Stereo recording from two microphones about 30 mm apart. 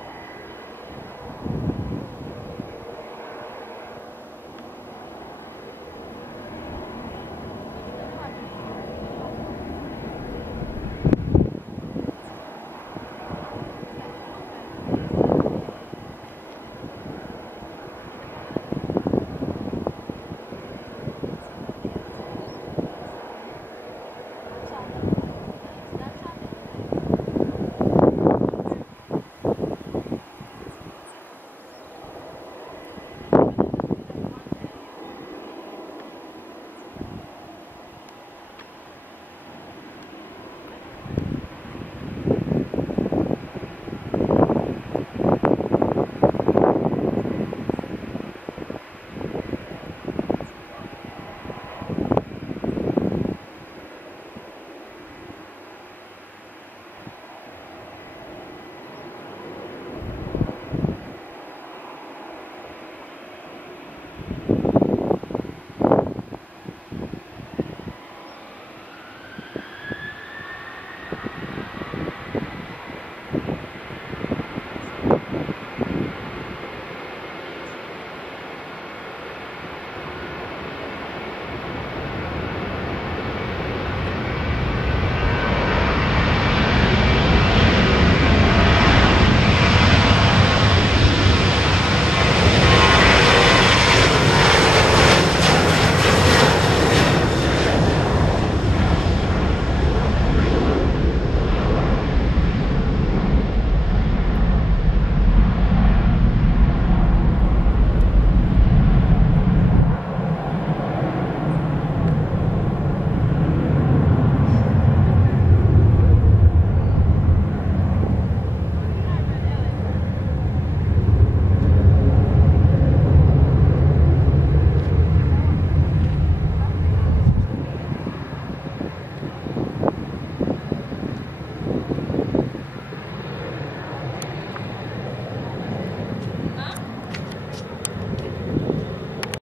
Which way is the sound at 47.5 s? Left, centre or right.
Left.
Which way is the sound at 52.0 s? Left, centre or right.
Left.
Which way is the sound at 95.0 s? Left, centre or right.
Centre.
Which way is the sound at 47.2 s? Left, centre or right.
Left.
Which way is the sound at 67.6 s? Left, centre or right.
Left.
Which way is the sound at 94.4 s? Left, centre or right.
Right.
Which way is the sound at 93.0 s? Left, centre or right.
Right.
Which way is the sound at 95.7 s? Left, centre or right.
Centre.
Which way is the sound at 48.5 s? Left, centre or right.
Left.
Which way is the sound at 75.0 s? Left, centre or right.
Left.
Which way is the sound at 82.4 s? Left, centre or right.
Left.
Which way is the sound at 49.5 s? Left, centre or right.
Left.